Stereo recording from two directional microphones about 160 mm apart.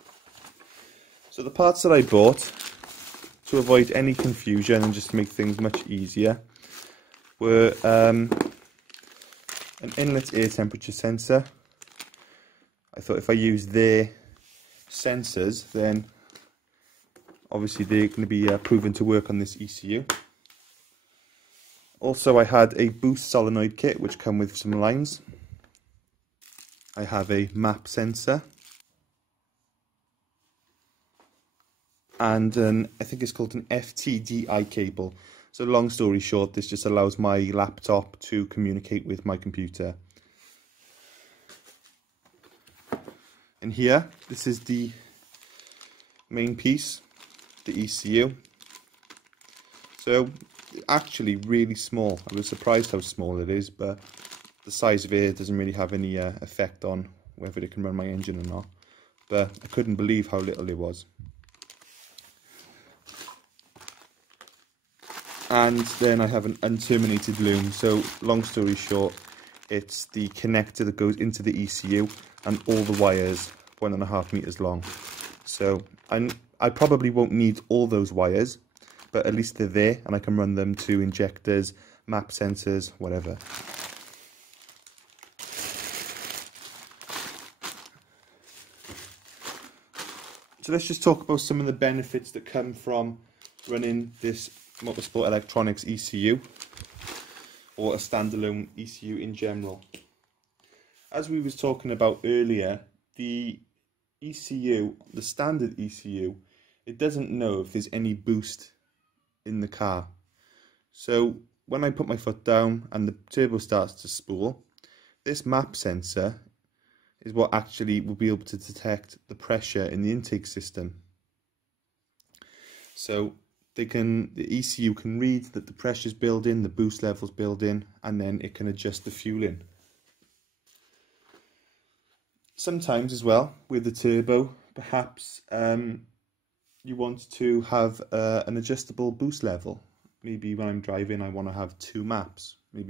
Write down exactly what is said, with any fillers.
So the parts that I bought to avoid any confusion and just to make things much easier were um, an inlet air temperature sensor. I thought if I use their sensors, then obviously they're going to be uh, proven to work on this E C U. Also, I had a boost solenoid kit which come with some lines. I have a map sensor. And an, I think it's called an F T D I cable. So long story short, this just allows my laptop to communicate with my computer. And here, this is the main piece, the E C U. So actually really small. I was surprised how small it is, but the size of it doesn't really have any uh, effect on whether it can run my engine or not. But I couldn't believe how little it was. And then I have an unterminated loom. So long story short, it's the connector that goes into the E C U and all the wires, one and a half meters long. So I'm, I probably won't need all those wires, but at least they're there and I can run them to injectors, map sensors, whatever. So let's just talk about some of the benefits that come from running this Motorsport Electronics E C U, or a standalone E C U in general. As we was talking about earlier, the E C U, the standard E C U, it doesn't know if there's any boost in the car. So when I put my foot down and the turbo starts to spool, this map sensor is what actually will be able to detect the pressure in the intake system. So they can, the E C U can read that the pressure's built in, the boost level's built in, and then it can adjust the fueling. Sometimes as well, with the turbo, perhaps um, you want to have uh, an adjustable boost level. Maybe when I'm driving I want to have two maps. Maybe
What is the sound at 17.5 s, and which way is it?
Speech, 5° right (ahead or behind).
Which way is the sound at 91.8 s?
45° right (ahead or behind).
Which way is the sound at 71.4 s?
20° right (ahead or behind).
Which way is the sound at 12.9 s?
15° right (ahead or behind).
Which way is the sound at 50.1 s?
30° right (ahead or behind).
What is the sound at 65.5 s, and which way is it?
Speech, 35° right (ahead or behind).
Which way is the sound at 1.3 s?
35° right (ahead or behind).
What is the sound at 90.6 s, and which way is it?
Speech, 15° right (ahead or behind).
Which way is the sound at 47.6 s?
25° right (ahead or behind).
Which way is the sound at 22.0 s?
15° right (ahead or behind).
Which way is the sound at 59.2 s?
30° right (ahead or behind).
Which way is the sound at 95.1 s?
30° right (ahead or behind).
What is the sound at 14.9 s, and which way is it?
Speech, 35° right (ahead or behind).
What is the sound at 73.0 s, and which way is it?
Speech, 20° right (ahead or behind).